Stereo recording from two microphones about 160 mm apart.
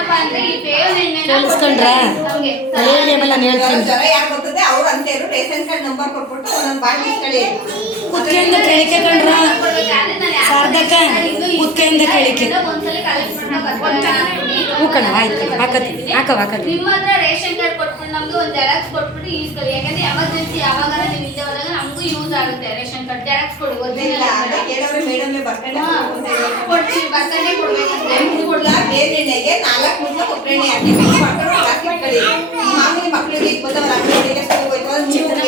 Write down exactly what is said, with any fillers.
ಕೇಳಿಸ್ಕೊಂಡ್ರಾ ಹೇಳಿ ನಾನು ಹೇಳ್ತೀನಿ ಜ್ವರ ಯಾಕೆ ಬರ್ತದೆ ಅವ್ರು ಅಂತೇರು ರೇಷನ್ ಕಾರ್ಡ್ ನಂಬರ್ ಕೊಟ್ಬಿಟ್ಟು ಒಂದೊಂದು ಬಾಟ್ಲಿ ಇಸ್ಕೊಳ್ಳಿ ಕುತ್ಕೆಯಿಂದ ಕೇಳಿಕೆ ಕಂಡ್ರ ಸಾರ್ಧಕ ಕುತ್ಕೆಯಿಂದ ಕೇಳಿಕೆ ಹೂ ಕಣ ಆಯ್ತು ಹಾಕತ್ತೀನಿ ಹಾಕವ ಹಾಕತ್ತೀನಿ ನಿಮ್ಮ ಹತ್ರ ರೇಷನ್ ಕಾರ್ಡ್ ಕೊಟ್ಬಿಟ್ಟು ನಮ್ಗೆ ಒಂದು ಜೆರಾಕ್ಸ್ ಕೊಟ್ಬಿಟ್ಟು ಈಸ್ಕೊಳ್ಳಿ ಯಾಕಂದ್ರೆ ಎಮರ್ಜೆನ್ಸಿ ಯಾವಾಗ ನೀವು ಇಲ್ಲದೆ ಹೋದಾಗ ನಮಗೂ ಯೂಸ್ ಆಗುತ್ತೆ ರೇಷನ್ ಕಾರ್ಡ್ ಜೆರಾಕ್ಸ್ ಕೊಡಿ ಗೊತ್ತಿಲ್ಲ ಕೇಳೋರು ಮೇಡಮ್ಗೆ ಬರ್ಕೊಂಡೆ ಕೊಡ್ತೀವಿ ಬರ್ಕೊಂಡೆ ಕೊಡ್ಬೇಕಂತೆ ಕೊಡ್ಲಾ ಬೇರೆ ಎಣ್ಣೆಗೆ ನಾಲ್ಕು ಮುದ್ದೆ ಕೊಬ್ಬರಿ ಎಣ್ಣೆ ಹಾಕಿ ಮಿಕ್ಸ್ ಮಾಡ್ಕೊಂಡು ಹಾಕಿ ಇಟ್ಕೊಳ್ಳಿ ಮಾಮೂಲಿ ಮಕ್ಕಳಿಗೆ ಬಂದವರು ಅಂಗಡಿಗೆ ಸ್ಕೂಲ್ ಹೋಯ್ತು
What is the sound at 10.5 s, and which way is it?
A woman's voice, 40° left (ahead or behind).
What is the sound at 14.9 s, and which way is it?
A woman's voice, 20° left (ahead or behind).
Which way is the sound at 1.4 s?
40° left (ahead or behind).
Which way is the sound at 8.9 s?
55° left (ahead or behind).